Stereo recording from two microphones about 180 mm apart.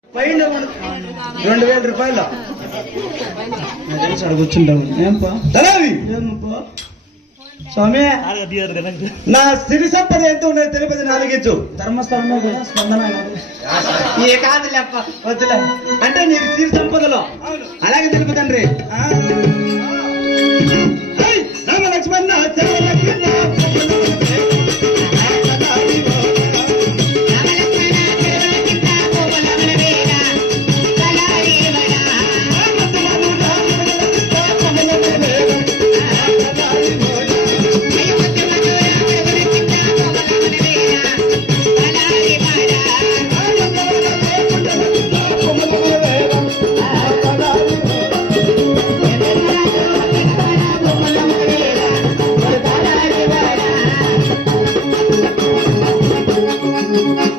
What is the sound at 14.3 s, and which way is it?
A man's voice, 80° right.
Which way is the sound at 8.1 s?
45° left (ahead or behind).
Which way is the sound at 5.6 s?
75° right (ahead or behind).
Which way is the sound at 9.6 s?
75° right (ahead or behind).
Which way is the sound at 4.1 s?
75° right (ahead or behind).